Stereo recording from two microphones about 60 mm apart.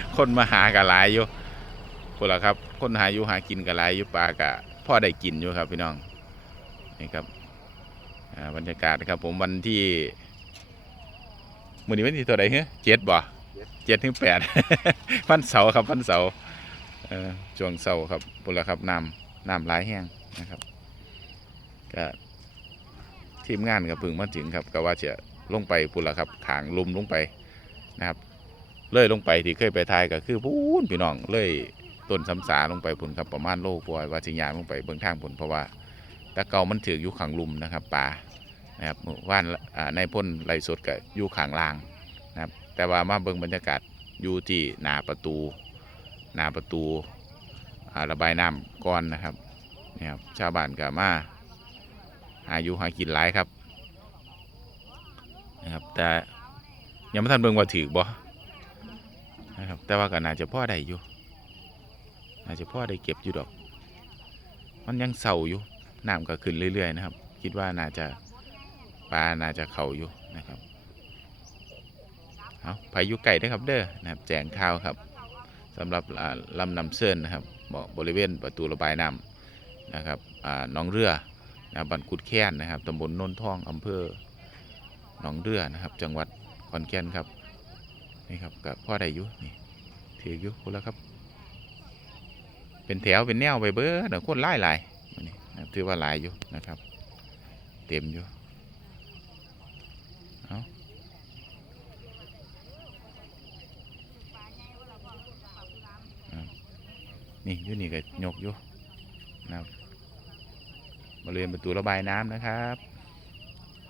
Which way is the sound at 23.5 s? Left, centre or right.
Left.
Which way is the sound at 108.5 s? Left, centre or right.
Centre.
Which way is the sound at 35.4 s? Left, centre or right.
Left.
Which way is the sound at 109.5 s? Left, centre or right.
Left.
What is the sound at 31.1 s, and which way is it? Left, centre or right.
Speech, left.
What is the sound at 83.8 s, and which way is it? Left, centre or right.
Cricket, left.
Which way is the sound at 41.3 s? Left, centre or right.
Left.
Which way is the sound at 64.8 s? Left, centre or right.
Left.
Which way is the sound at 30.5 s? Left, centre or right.
Left.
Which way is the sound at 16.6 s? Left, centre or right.
Left.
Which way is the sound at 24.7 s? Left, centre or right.
Left.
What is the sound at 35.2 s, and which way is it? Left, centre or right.
Speech, left.